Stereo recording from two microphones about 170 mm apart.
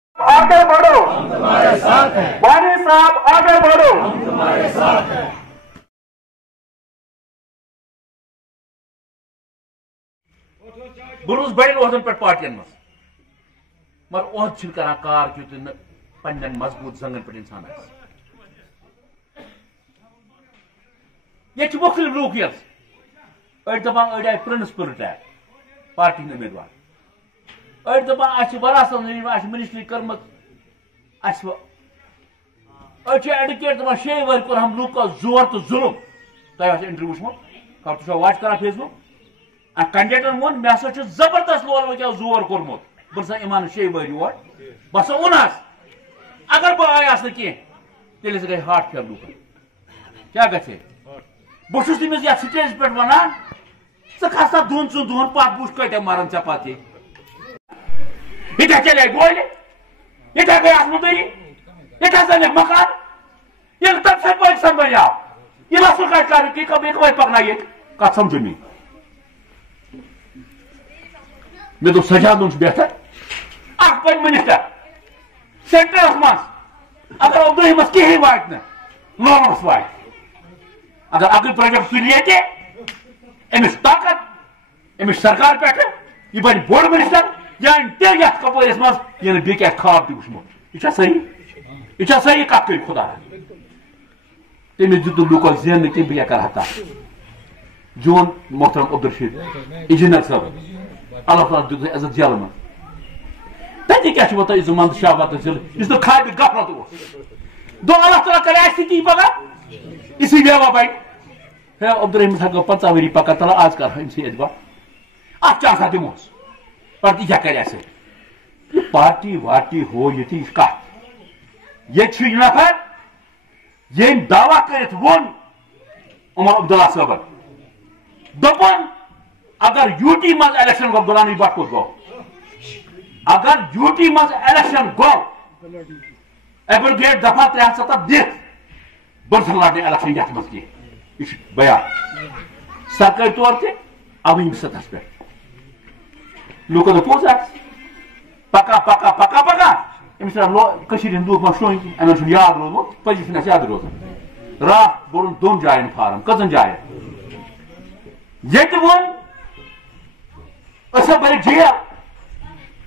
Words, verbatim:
आगे बढ़ो, हम तुम्हारे साथ हैं। वानी साहब आगे बढ़ो, हम तुम्हारे साथ हैं। बुरुस बड़े ओहदन पे पार्टियन मस मगर ओहद छिन करा कार क्यों पन्न मजबूत जंगन पे इंसान ये मुख्तलिफ लूक ये अड़ दपान अड़ आए प्रिंसिपल रिटायर पार्टी उम्मीदवार अड़ दपान अ वरासत अ मिनिस्ट्री कर्म अड़ एडुकेट दपान शे वर कोर हम लूक जोर तो जुल्म तुम इंटरव्यू वो कब तुम वाच कर फेसबुक कैंडिडेटन वो मे हसा जबरदस्त लोल वह जोर कोर्मुत बह ईमान शे वर योर बह उनस अगर बह आयास कह तेल गई हार्ट फेल लूकन क्या गे बहुत तमिस ये स्टेज पे वन खसा दोन चुन दोन पत बुश कत मरन ऐ पे ये चले गोल ये गई आसमदरी ये चले मकान ये तम से संभलिया ये लसु कत कर पकना ये कत समझ मे मे दो सजाद बेहतर अख पे मिनिस्टर सेंटरस मज अगर दहमस कहें वात लोनस वात अगर अगर प्रोजेक्ट सुलिए अमिस ताकत अमिस सरकार पे यह बन बोर्ड मिनिस्टर या तेल कपरस मज ये बे खाब तु वुचमुत यह सही यह सही कत कर खुदा तमिस दितु लूको जेन कह बह कर हता जोन मोहतरम अब्दुल इंजीनियर साहब अल्लाह ताला दित इज्जत जेल में तथि क्या वो मंद शाहत इस खाब गफलत दो अल्लाह ताला करे स्थिति पगह इसी बेवा भाई है अब्दुल गो पंचा वरी पका तला आज कर एतबा अत चांसा दिमोस पर यह कर पार्टी वार्टी हो ये कत ये नफर ये दावा कर वोन उमर अब्दुल्ला साहब दोपन अगर यूटी मज इलेक्शन गो गुलामी भट्ट गो अगर यूटी मज इलेक्शन गो एब्रोगेट दफा त्रे हथ सत्तर दिख बस लड़ने इलेक्शन ये मज कह बयान सरकारी तौर पर अवम सतह पे लूकन पोज पका पका पका पका अमिस लूक शो अमें याद रोजमुत पजि याद रोजान रात बोर दोन जायन फार्म कजन जायन ये वो बर जेल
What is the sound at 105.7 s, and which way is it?
A man's voice, 20° right (ahead or behind).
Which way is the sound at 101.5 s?
30° right (ahead or behind).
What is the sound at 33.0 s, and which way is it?
A man's voice, 30° right (ahead or behind).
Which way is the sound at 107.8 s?
25° right (ahead or behind).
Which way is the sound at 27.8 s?
30° right (ahead or behind).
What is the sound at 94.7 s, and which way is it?
A man's voice, 25° right (ahead or behind).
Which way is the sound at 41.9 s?
25° right (ahead or behind).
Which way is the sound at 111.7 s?
25° right (ahead or behind).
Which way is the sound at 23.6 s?
25° right (ahead or behind).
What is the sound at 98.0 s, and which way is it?
A man's voice, 25° right (ahead or behind).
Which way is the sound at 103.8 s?
30° right (ahead or behind).